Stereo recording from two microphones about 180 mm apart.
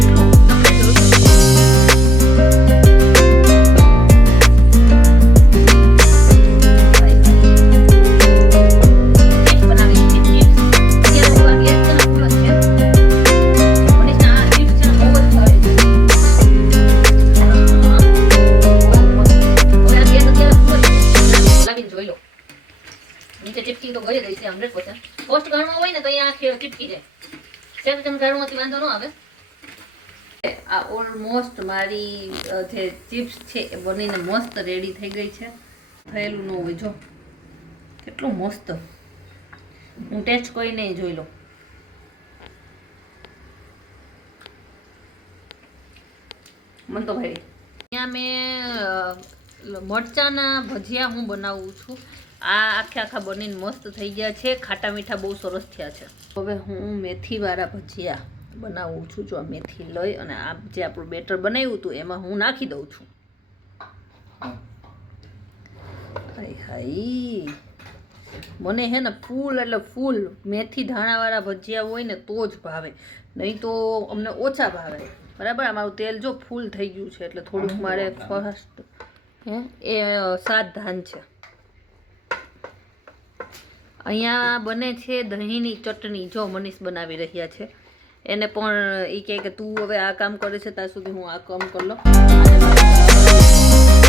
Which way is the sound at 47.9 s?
15° left (ahead or behind).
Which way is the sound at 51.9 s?
5° left (ahead or behind).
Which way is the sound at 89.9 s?
15° left (ahead or behind).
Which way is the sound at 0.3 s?
Centre (ahead or behind).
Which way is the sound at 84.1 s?
15° left (ahead or behind).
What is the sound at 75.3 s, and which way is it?
A woman's voice, 10° left (ahead or behind).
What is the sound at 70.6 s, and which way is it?
A woman's voice, 20° left (ahead or behind).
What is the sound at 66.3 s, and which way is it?
Speech, 20° left (ahead or behind).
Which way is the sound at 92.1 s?
Centre (ahead or behind).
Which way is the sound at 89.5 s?
10° right (ahead or behind).